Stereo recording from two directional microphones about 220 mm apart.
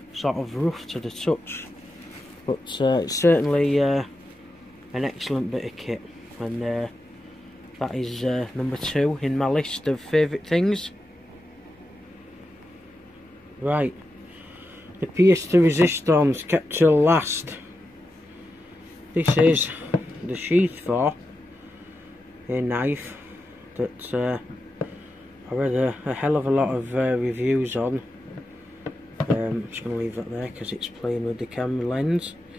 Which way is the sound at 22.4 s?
10° right (ahead or behind).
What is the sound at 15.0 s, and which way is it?
Speech, 15° right (ahead or behind).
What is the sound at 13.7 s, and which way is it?
Speech, 5° right (ahead or behind).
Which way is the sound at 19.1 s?
10° right (ahead or behind).